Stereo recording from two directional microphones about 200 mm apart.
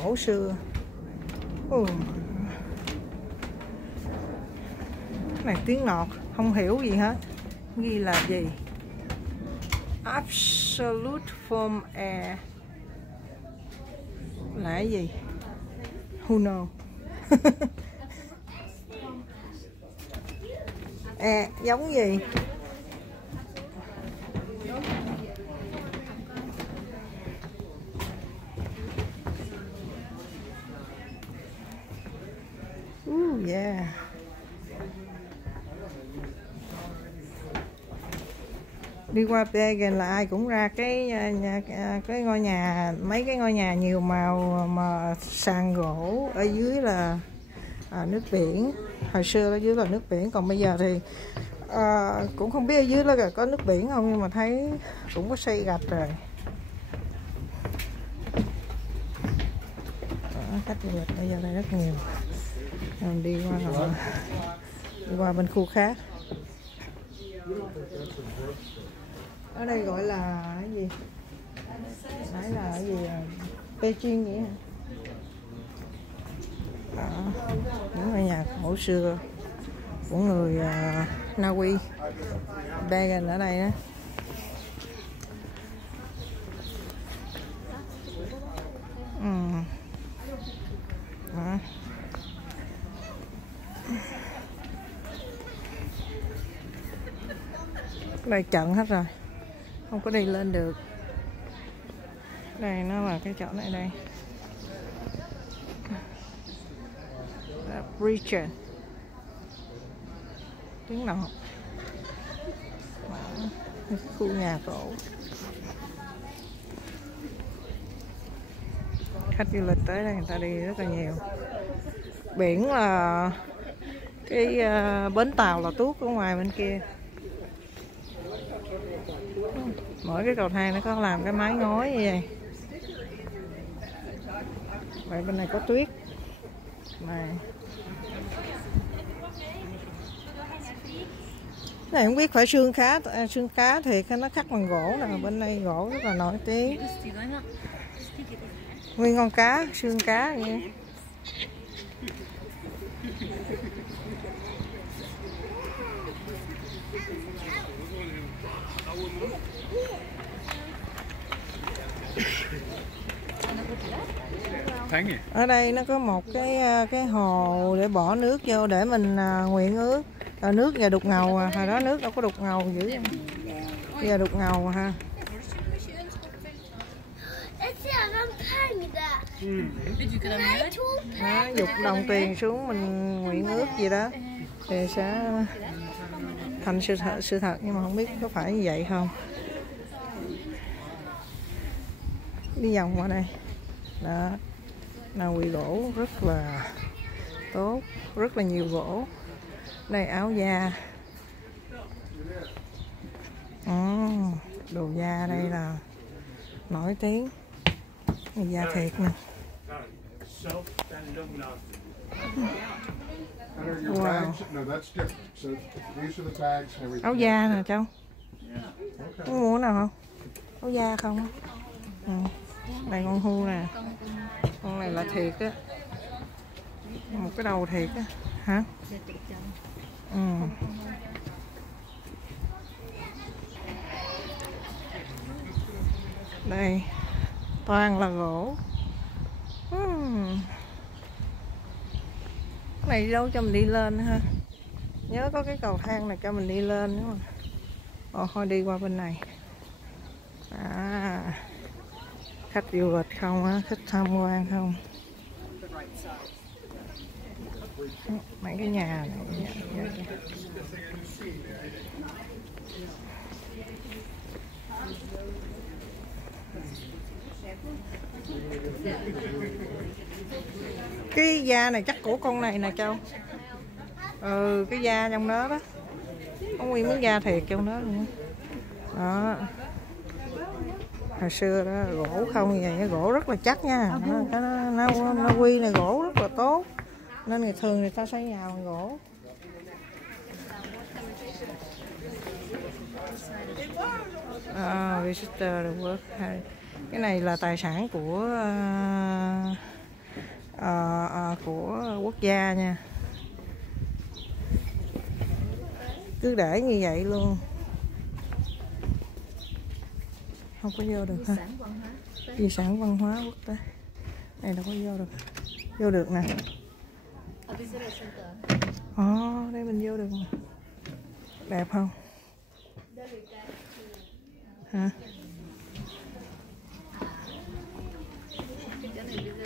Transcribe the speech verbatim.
Hồ Sơ. Ừ. Này tiếng ngọt, không hiểu gì hết. Ghi là gì? Absolute Foam Air là cái gì? Who knows? À, giống gì? Ooh, yeah. Đi qua Vegan là ai cũng ra cái nhà, cái ngôi nhà, mấy cái ngôi nhà nhiều màu mà sàn gỗ, ở dưới là à, nước biển. Hồi xưa ở dưới là nước biển, còn bây giờ thì à, cũng không biết ở dưới là có nước biển không, nhưng mà thấy cũng có xây gạch rồi. Đó, khách du lịch bây giờ đây rất nhiều. Mình đi qua rồi, đi qua bên khu khác. Ở đây gọi là cái gì? Nãy là cái gì? Beijing vậy hả? Đó, những ngôi nhà cổ xưa của người uh, Na Uy, Vegan ở đây đó. Ừ. Đó. Đây chặn hết rồi, không có đi lên được. Đây nó là cái chỗ này đây. Preacher tiếng nọ, khu nhà cổ. Khách du lịch tới đây người ta đi rất là nhiều. Biển là cái uh, bến tàu là Tuốt ở ngoài bên kia. Mỗi cái cầu thang nó có làm cái mái ngói như vậy. Vậy bên này có tuyết này. Này không biết phải xương cá, xương cá thì nó khắc bằng gỗ nè, bên đây gỗ rất là nổi tiếng. Nguyên con cá, xương cá vậy. Ở đây nó có một cái cái hồ để bỏ nước vô để mình nguyện ước. À, nước giờ đục ngầu à, hồi đó nước đâu có đục ngầu dữ. Giờ đục ngầu ha. Ừ. Đó, dục đồng tiền xuống mình nguyện ước gì đó thì sẽ thành sự thật, sự thật nhưng mà không biết có phải như vậy không. Đi vòng qua đây đó, Na Uy gỗ rất là tốt, rất là nhiều gỗ. Đây áo da, ừ, đồ da đây là nổi tiếng, da thiệt nè. Wow. Áo da nè Châu, có mua nào không? Áo da không? Ừ. Đây con hươu nè, con này là thiệt á, một cái đầu thiệt á hả? Ừ. Đây toàn là gỗ. uhm. Cái này đi đâu cho mình đi lên ha, nhớ có cái cầu thang này cho mình đi lên đúng không? Ồ, thôi đi qua bên này. À, khách du lịch không á, khách tham quan không. Mấy cái nhà này cái da này chắc của con này nè Châu. Ừ, cái da trong đó đó, có nguyên miếng da thiệt trong đó luôn đó. Hồi xưa đó gỗ không vậy, gỗ rất là chắc nha. Nó, cái nó, nó, nó quy này gỗ rất là tốt nên người thường người ta xây nhà bằng gỗ. À, visitor the work. Cái này là tài sản của uh, uh, uh, của quốc gia nha, cứ để như vậy luôn, không có vô được ha. Di sản văn hóa quốc tế này đâu có vô được, vô được nè. Ồ, oh, đây mình vô được nè. Đẹp không hả?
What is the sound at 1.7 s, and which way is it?
A woman's voice, 5° left (ahead or behind).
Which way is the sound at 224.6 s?
Centre (ahead or behind).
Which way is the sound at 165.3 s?
25° left (ahead or behind).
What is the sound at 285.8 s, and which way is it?
Speech, 10° left (ahead or behind).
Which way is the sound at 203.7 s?
15° left (ahead or behind).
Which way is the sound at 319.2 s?
10° right (ahead or behind).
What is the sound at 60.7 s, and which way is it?
Speech, 15° left (ahead or behind).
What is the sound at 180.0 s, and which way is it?
A child's voice, 60° left (ahead or behind).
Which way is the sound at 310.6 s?
20° left (ahead or behind).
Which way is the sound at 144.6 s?
40° left (ahead or behind).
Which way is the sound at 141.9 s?
25° left (ahead or behind).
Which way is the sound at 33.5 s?
15° left (ahead or behind).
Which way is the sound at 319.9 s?
10° left (ahead or behind).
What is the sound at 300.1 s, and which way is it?
Speech, 15° left (ahead or behind).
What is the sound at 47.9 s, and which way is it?
Speech, 15° left (ahead or behind).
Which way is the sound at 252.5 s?
10° left (ahead or behind).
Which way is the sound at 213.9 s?
15° left (ahead or behind).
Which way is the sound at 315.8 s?
20° left (ahead or behind).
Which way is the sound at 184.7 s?
5° right (ahead or behind).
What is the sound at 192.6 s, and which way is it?
Speech, 20° left (ahead or behind).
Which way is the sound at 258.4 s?
5° left (ahead or behind).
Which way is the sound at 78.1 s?
25° left (ahead or behind).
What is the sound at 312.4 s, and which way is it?
A woman's voice, 25° left (ahead or behind).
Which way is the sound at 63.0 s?
10° left (ahead or behind).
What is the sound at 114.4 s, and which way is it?
A woman's voice, 15° left (ahead or behind).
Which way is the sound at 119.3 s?
10° left (ahead or behind).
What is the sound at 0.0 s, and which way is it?
A woman's voice, 15° left (ahead or behind).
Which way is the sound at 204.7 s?
15° left (ahead or behind).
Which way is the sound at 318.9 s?
5° right (ahead or behind).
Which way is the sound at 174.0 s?
20° left (ahead or behind).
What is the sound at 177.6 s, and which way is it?
Children playing, 50° left (ahead or behind).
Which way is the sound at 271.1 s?
10° left (ahead or behind).